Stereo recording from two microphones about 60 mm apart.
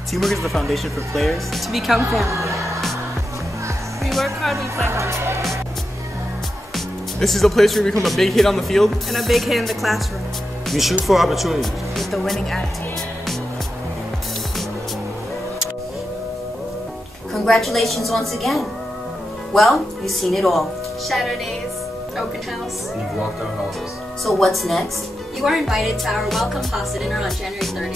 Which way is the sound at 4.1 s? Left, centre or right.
Centre.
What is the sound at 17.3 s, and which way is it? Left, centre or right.
Speech, centre.